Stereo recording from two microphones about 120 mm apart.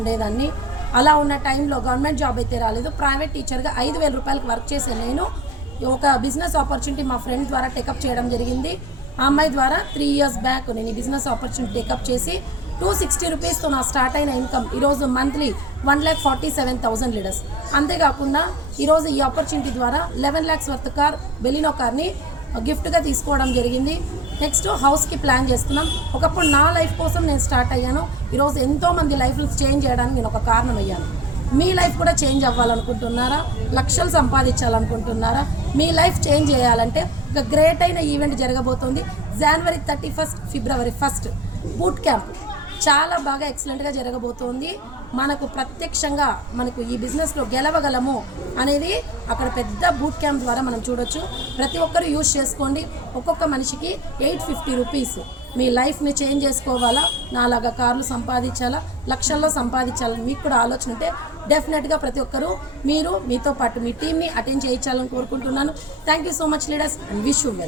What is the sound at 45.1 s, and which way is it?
A woman's voice, 25° left (ahead or behind).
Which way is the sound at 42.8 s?
25° left (ahead or behind).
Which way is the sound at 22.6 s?
25° left (ahead or behind).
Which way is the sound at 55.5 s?
25° left (ahead or behind).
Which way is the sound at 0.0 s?
20° left (ahead or behind).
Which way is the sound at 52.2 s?
25° left (ahead or behind).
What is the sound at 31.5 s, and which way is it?
A woman's voice, 25° left (ahead or behind).